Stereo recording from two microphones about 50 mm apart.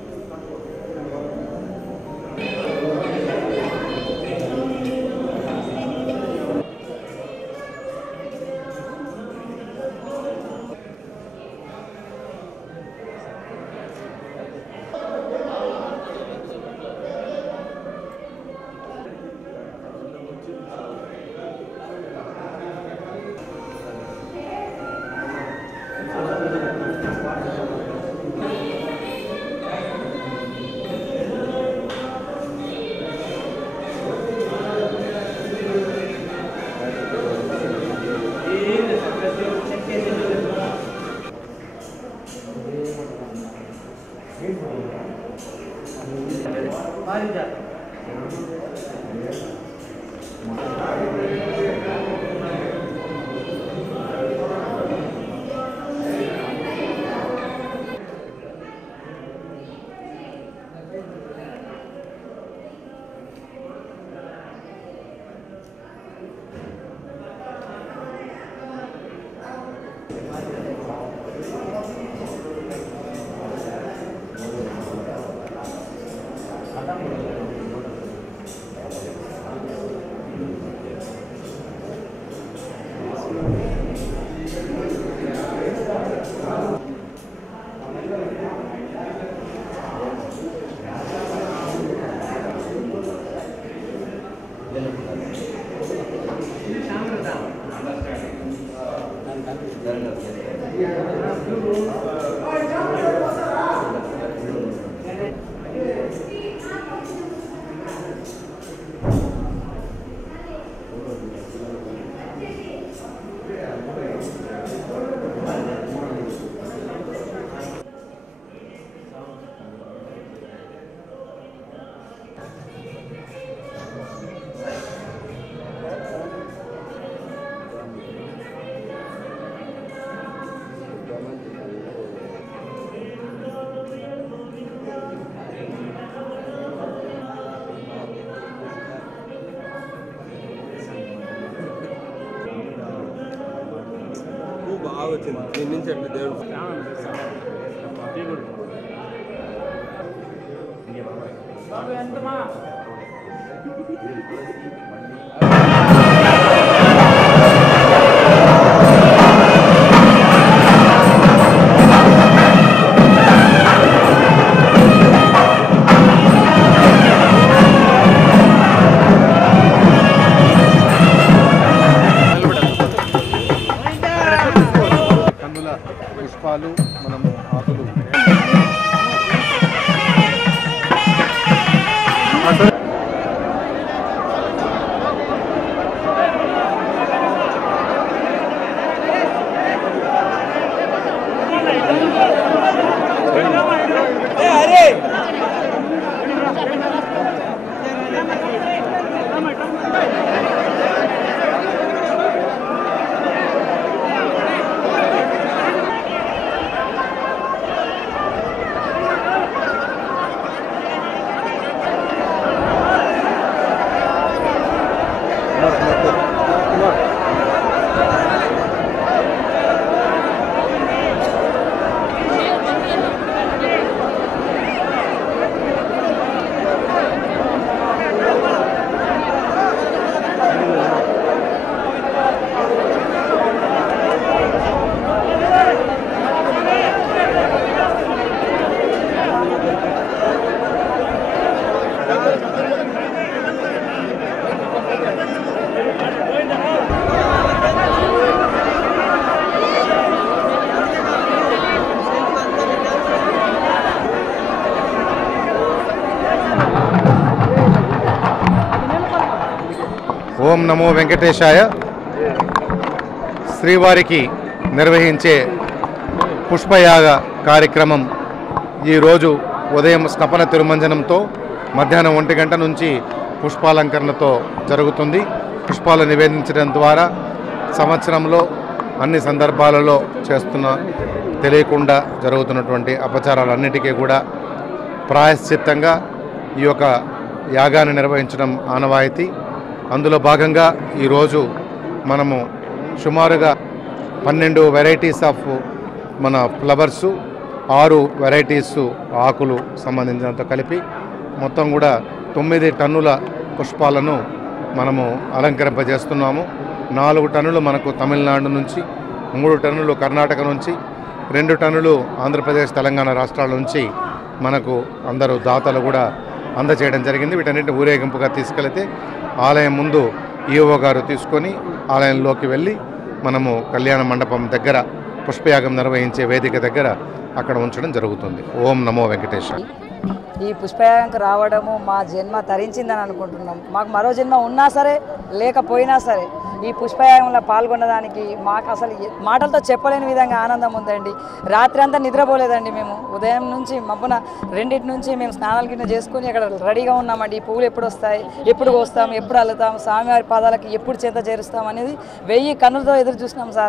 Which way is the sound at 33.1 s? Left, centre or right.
Centre.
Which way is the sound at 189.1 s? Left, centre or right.
Centre.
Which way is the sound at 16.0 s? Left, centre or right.
Centre.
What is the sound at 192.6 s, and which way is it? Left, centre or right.
Chatter, centre.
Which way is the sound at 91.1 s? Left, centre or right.
Centre.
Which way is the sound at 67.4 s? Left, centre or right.
Centre.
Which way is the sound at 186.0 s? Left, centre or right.
Centre.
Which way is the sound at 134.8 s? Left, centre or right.
Centre.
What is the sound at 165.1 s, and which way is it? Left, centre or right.
Music, centre.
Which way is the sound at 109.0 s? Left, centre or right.
Centre.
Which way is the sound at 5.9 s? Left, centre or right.
Centre.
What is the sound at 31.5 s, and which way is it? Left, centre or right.
Music, centre.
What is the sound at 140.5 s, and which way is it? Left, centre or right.
Music, centre.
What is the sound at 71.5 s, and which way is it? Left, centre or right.
Music, centre.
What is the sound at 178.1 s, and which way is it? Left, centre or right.
Music, centre.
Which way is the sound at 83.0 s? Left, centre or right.
Centre.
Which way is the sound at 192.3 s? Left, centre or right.
Right.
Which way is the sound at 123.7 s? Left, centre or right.
Centre.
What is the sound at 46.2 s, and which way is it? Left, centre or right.
Music, centre.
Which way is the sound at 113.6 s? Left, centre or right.
Centre.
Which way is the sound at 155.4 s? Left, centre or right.
Centre.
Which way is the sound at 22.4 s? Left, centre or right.
Centre.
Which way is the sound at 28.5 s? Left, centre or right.
Centre.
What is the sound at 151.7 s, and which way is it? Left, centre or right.
Speech, centre.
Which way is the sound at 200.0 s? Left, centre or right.
Centre.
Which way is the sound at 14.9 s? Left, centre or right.
Centre.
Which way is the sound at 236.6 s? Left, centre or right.
Centre.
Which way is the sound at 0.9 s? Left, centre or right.
Centre.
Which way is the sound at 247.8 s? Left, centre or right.
Left.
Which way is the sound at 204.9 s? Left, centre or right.
Centre.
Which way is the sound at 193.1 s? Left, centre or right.
Right.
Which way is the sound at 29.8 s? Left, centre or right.
Centre.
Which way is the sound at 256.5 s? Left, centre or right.
Centre.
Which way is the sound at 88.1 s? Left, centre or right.
Centre.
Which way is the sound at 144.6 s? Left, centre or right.
Centre.